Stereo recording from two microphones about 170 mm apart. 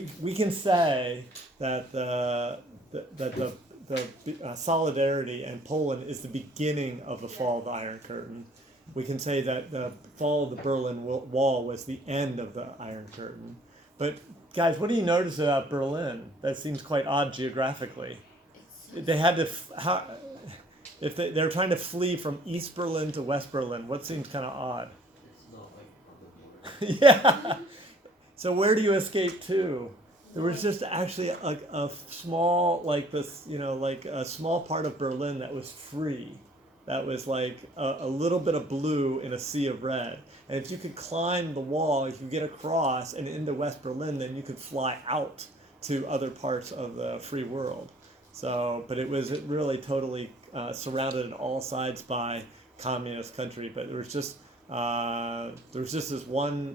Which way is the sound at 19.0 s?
30° right (ahead or behind).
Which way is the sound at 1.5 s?
40° right (ahead or behind).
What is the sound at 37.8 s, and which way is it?
Speech, 40° right (ahead or behind).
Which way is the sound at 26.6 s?
30° right (ahead or behind).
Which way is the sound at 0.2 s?
35° right (ahead or behind).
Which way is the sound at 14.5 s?
30° right (ahead or behind).